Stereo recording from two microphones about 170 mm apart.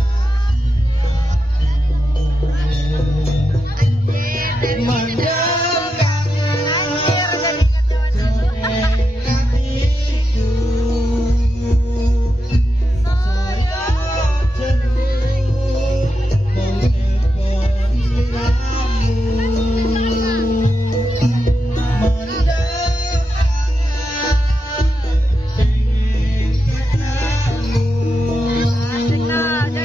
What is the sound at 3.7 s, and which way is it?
Music, 55° right (ahead or behind).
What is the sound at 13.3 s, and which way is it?
Music, 20° left (ahead or behind).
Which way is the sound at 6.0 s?
25° left (ahead or behind).